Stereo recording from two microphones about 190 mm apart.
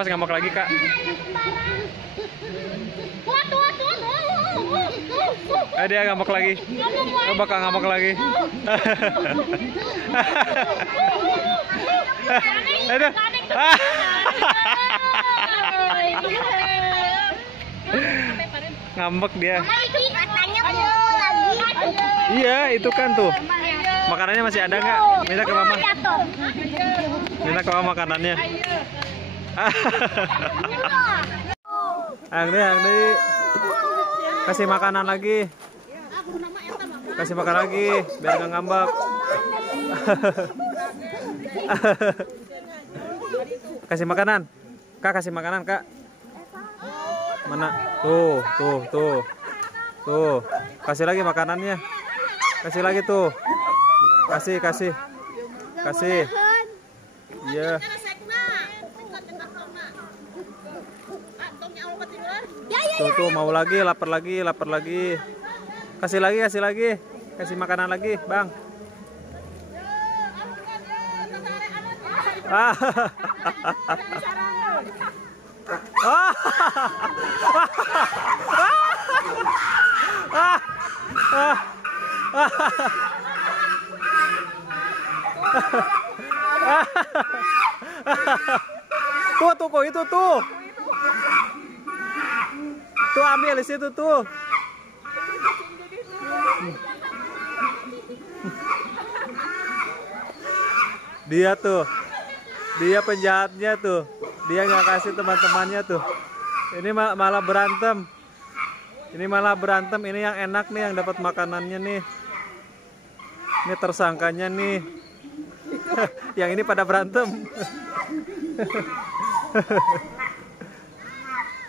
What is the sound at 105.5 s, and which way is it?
A man's voice, 5° left (ahead or behind).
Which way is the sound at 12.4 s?
65° left (ahead or behind).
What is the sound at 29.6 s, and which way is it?
Speech, centre (ahead or behind).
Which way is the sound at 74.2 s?
55° right (ahead or behind).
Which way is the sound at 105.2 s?
25° left (ahead or behind).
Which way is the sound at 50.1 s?
5° left (ahead or behind).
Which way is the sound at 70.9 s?
60° right (ahead or behind).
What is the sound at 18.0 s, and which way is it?
Speech, 10° left (ahead or behind).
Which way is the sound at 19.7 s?
70° left (ahead or behind).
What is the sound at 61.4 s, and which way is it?
Speech, 65° right (ahead or behind).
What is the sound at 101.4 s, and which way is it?
A man's voice, centre (ahead or behind).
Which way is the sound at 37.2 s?
5° left (ahead or behind).